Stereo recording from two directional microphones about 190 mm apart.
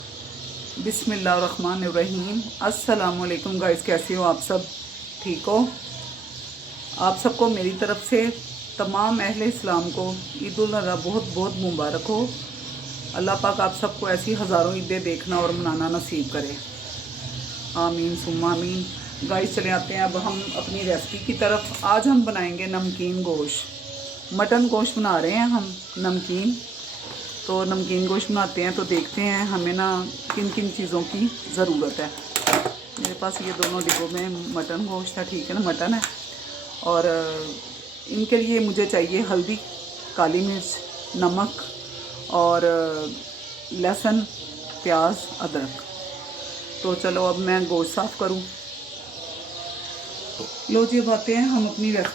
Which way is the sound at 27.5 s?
20° left (ahead or behind).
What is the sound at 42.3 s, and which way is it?
Speech, 5° left (ahead or behind).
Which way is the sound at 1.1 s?
10° left (ahead or behind).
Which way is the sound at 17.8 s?
15° left (ahead or behind).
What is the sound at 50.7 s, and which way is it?
Speech, 45° left (ahead or behind).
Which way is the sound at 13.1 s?
10° left (ahead or behind).